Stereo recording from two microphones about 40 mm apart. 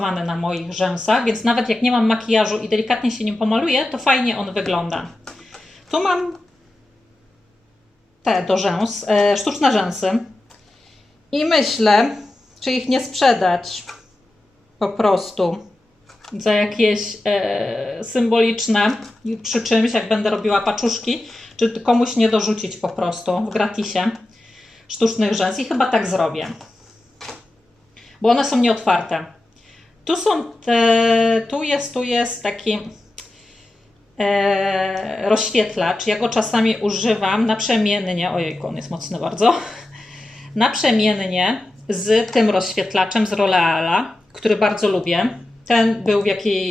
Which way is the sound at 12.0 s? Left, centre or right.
Centre.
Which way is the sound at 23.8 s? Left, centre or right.
Centre.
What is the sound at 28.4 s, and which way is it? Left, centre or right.
Speech, centre.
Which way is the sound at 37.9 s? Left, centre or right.
Centre.